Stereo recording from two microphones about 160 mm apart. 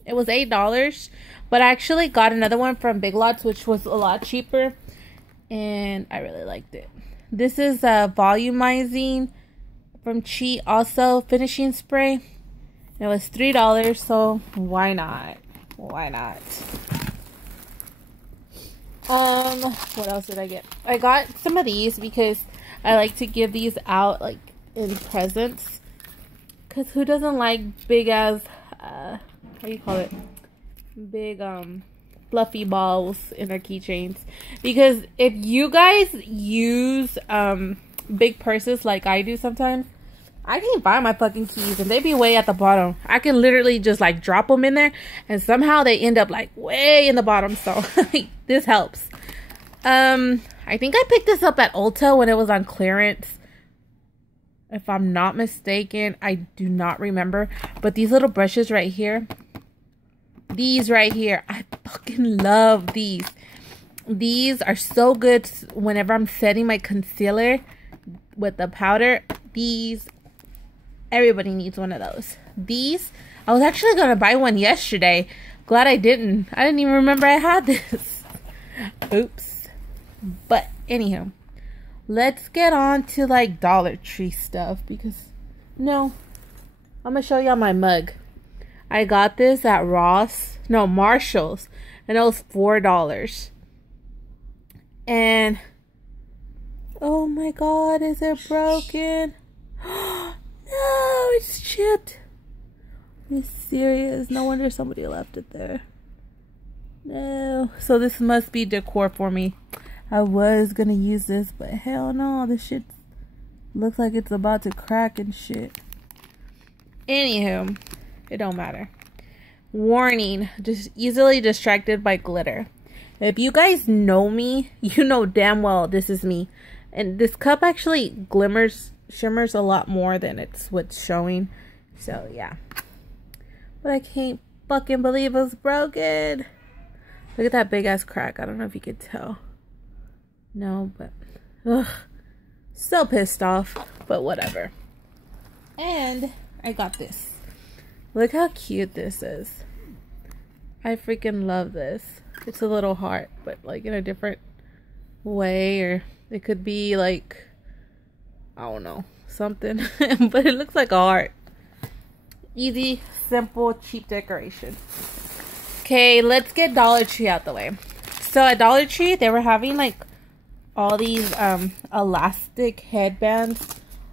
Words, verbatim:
It was eight dollars. But I actually got another one from Big Lots, which was a lot cheaper. And I really liked it. This is a volumizing from Chi, also finishing spray. It was three dollars, so why not? Why not? Um, what else did I get? I got some of these because I like to give these out like in presents. Because who doesn't like big ass, uh, what do you call it? Big, um, fluffy balls in their keychains. Because if you guys use, um, big purses like I do sometimes, I can't find my fucking keys and they be way at the bottom. I can literally just like drop them in there and somehow they end up like way in the bottom. So this helps. Um, I think I picked this up at Ulta when it was on clearance. If I'm not mistaken, I do not remember. But these little brushes right here, these right here, I fucking love these. These are so good whenever I'm setting my concealer with the powder. These, everybody needs one of those. These, I was actually going to buy one yesterday. Glad I didn't. I didn't even remember I had this. Oops. But anywho, let's get on to like Dollar Tree stuff because, no, I'm going to show y'all my mug. I got this at Ross, no, Marshall's, and it was four dollars. And, oh my God, is it broken? No, it's chipped. Are you serious? No wonder somebody left it there. No. So this must be decor for me. I was gonna use this, but hell no. This shit looks like it's about to crack and shit. Anywho, it don't matter. Warning, just easily distracted by glitter. If you guys know me, you know damn well this is me. And this cup actually glimmers, shimmers a lot more than it's what's showing. So, yeah. But I can't fucking believe it was broken. Look at that big ass crack. I don't know if you could tell. No, but... Ugh. So pissed off. But whatever. And I got this. Look how cute this is. I freaking love this. It's a little heart, but like in a different way, or it could be like, I don't know, something. But it looks like a heart. Easy, simple, cheap decoration. Okay, let's get Dollar Tree out the way. So at Dollar Tree, they were having like all these um elastic headbands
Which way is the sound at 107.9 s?
5° left (ahead or behind).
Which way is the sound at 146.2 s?
35° right (ahead or behind).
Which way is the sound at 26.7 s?
10° right (ahead or behind).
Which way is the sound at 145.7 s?
45° right (ahead or behind).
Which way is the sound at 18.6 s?
25° right (ahead or behind).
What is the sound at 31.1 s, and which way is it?
Speech, 10° right (ahead or behind).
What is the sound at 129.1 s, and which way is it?
Speech, 20° left (ahead or behind).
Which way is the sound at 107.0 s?
30° left (ahead or behind).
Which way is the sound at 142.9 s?
20° left (ahead or behind).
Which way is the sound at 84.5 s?
20° right (ahead or behind).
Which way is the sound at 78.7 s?
10° right (ahead or behind).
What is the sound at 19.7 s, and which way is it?
Speech, 5° right (ahead or behind).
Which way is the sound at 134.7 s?
10° left (ahead or behind).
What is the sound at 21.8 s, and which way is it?
A woman's voice, 20° right (ahead or behind).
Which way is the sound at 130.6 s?
25° left (ahead or behind).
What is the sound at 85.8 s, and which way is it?
Speech, 40° right (ahead or behind).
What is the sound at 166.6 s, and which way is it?
A woman's voice, 20° right (ahead or behind).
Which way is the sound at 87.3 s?
45° right (ahead or behind).